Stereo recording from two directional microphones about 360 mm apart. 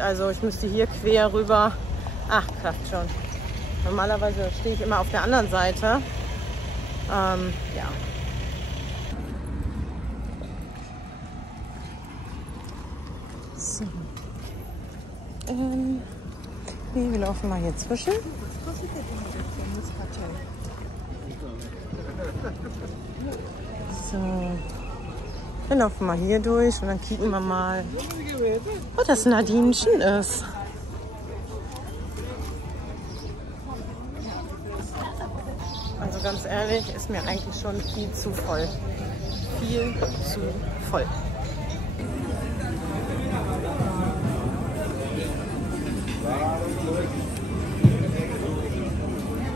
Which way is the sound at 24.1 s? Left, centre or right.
Centre.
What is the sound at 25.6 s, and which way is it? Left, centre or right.
Speech, centre.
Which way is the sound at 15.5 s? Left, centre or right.
Centre.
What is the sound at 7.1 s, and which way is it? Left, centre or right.
Speech, centre.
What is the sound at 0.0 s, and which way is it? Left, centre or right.
Speech, centre.